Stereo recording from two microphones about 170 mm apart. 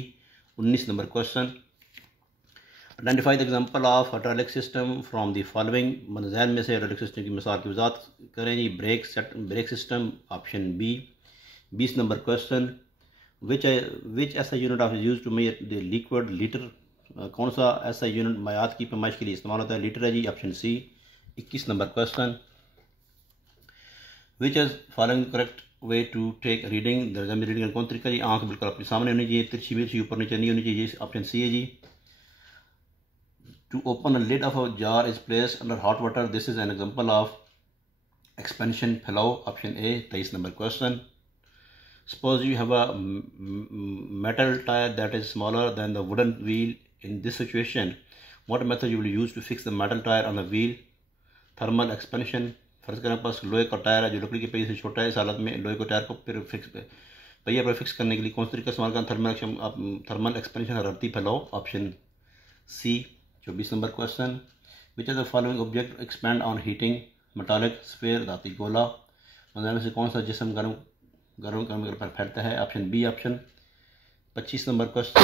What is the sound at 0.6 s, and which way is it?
Speech, 10° left (ahead or behind).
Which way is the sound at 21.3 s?
25° left (ahead or behind).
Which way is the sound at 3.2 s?
25° left (ahead or behind).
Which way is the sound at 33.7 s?
20° left (ahead or behind).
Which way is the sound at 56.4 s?
5° left (ahead or behind).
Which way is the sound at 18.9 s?
35° left (ahead or behind).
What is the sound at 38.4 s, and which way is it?
Speech, 20° left (ahead or behind).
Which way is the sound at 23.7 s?
10° left (ahead or behind).